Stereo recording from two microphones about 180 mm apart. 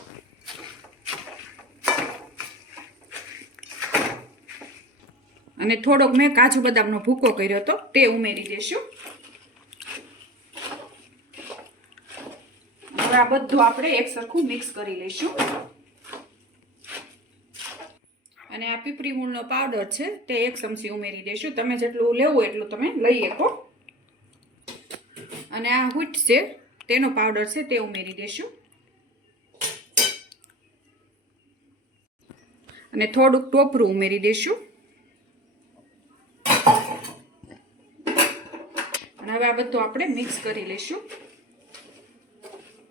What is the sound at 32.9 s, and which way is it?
Speech, 65° right (ahead or behind).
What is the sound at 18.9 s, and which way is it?
A woman's voice, 75° right (ahead or behind).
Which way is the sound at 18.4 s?
75° right (ahead or behind).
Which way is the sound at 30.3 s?
Centre (ahead or behind).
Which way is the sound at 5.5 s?
70° right (ahead or behind).